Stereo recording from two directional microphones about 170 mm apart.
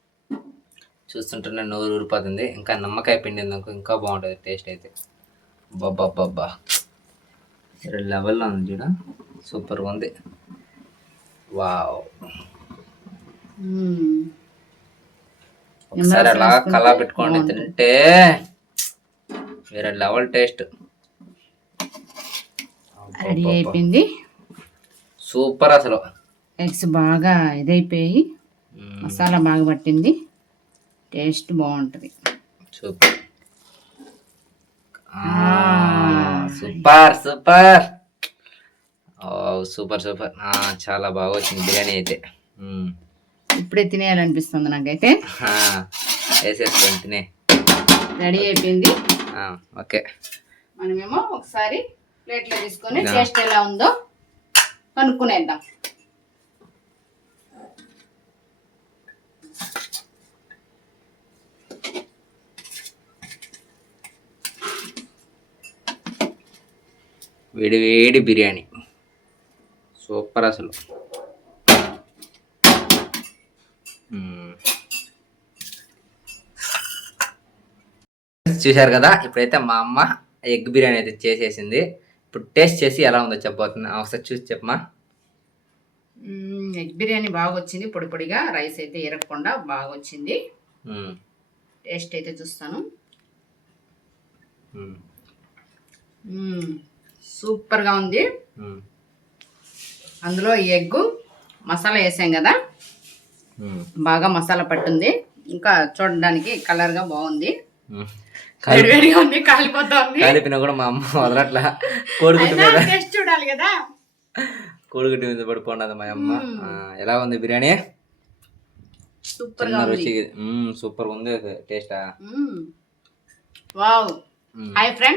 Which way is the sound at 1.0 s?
5° right (ahead or behind).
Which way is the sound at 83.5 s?
5° right (ahead or behind).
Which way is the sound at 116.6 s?
25° right (ahead or behind).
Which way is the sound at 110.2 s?
10° right (ahead or behind).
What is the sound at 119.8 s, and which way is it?
Speech, 35° right (ahead or behind).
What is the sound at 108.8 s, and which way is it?
Speech, 5° left (ahead or behind).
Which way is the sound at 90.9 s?
10° right (ahead or behind).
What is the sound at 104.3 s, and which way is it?
Speech, 10° left (ahead or behind).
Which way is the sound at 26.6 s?
60° right (ahead or behind).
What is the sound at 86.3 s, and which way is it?
Speech, 10° left (ahead or behind).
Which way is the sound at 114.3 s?
15° right (ahead or behind).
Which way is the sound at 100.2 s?
15° left (ahead or behind).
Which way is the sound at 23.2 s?
65° right (ahead or behind).